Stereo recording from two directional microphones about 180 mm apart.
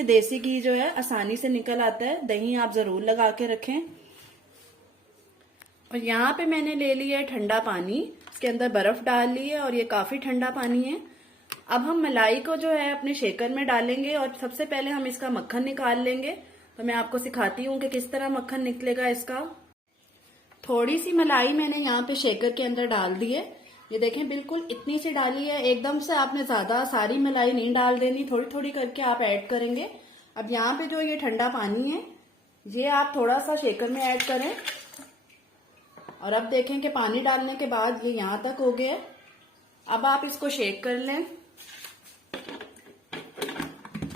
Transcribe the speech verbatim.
देसी घी जो है आसानी से निकल आता है। दही आप जरूर लगा के रखें। और यहाँ पे मैंने ले लिया है ठंडा पानी, इसके अंदर बर्फ डाल ली है और ये काफी ठंडा पानी है। अब हम मलाई को जो है अपने शेकर में डालेंगे और सबसे पहले हम इसका मक्खन निकाल लेंगे। तो मैं आपको सिखाती हूँ कि किस तरह मक्खन निकलेगा इसका। थोड़ी सी मलाई मैंने यहाँ पे शेकर के अंदर डाल दी है। ये देखें बिल्कुल इतनी सी डाली है, एकदम से आपने ज्यादा सारी मलाई नहीं डाल देनी, थोड़ी थोड़ी करके आप ऐड करेंगे। अब यहाँ पे जो ये ठंडा पानी है ये आप थोड़ा सा शेकर में ऐड करें और अब देखें कि पानी डालने के बाद ये यहाँ तक हो गया। अब आप इसको शेक कर लें।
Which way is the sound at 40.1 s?
15° left (ahead or behind).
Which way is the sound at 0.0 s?
40° right (ahead or behind).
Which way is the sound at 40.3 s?
Centre (ahead or behind).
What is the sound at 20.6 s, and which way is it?
A woman's voice, 10° left (ahead or behind).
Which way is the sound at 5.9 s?
5° right (ahead or behind).